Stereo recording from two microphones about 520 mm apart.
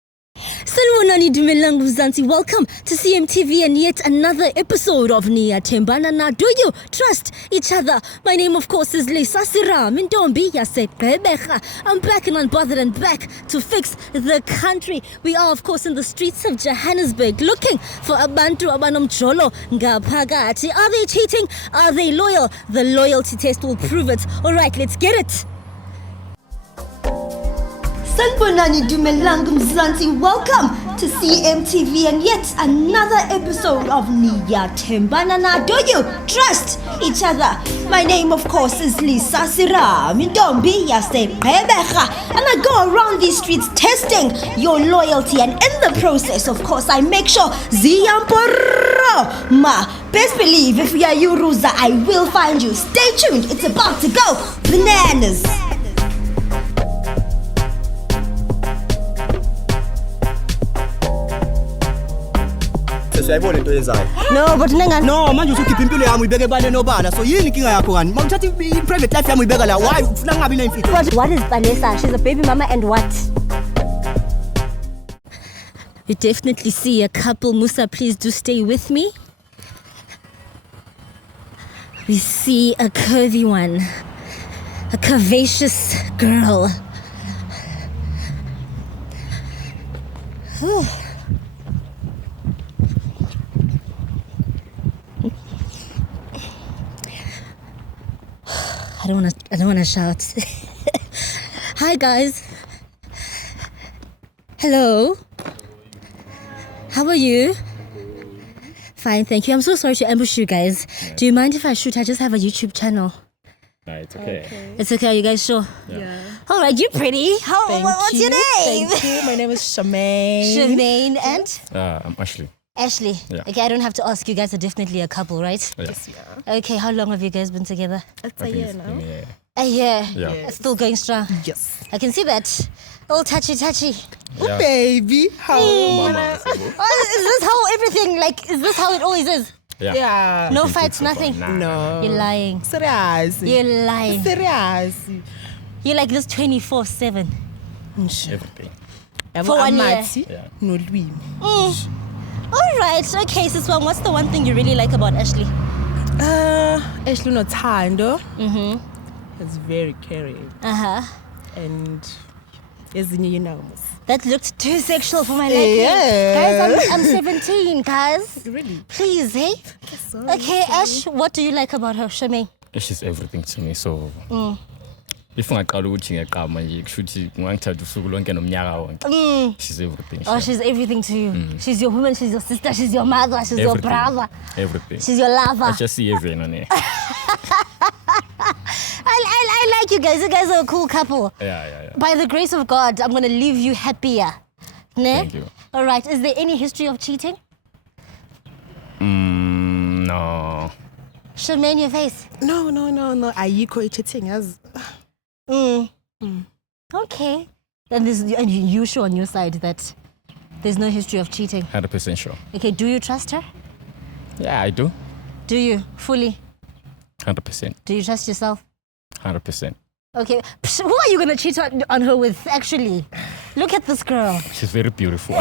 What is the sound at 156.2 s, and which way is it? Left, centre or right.
Vehicle, left.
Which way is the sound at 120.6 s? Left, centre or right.
Right.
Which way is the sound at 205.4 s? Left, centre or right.
Right.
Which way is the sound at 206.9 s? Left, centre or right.
Right.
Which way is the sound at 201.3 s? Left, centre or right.
Right.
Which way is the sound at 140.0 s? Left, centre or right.
Left.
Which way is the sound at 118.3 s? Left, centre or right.
Right.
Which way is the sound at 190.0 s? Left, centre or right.
Right.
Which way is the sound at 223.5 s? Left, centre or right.
Right.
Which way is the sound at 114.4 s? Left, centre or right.
Left.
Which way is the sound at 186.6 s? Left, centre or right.
Right.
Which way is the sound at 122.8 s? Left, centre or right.
Right.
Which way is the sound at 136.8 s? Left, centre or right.
Right.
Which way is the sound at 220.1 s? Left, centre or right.
Right.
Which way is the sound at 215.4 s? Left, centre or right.
Right.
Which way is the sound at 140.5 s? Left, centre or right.
Right.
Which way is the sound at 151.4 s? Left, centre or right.
Right.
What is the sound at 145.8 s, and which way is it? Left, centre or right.
A woman's voice, right.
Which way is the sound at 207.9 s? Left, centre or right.
Right.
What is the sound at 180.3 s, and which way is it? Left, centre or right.
Speech, right.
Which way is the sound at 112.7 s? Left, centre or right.
Left.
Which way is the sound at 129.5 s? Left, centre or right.
Right.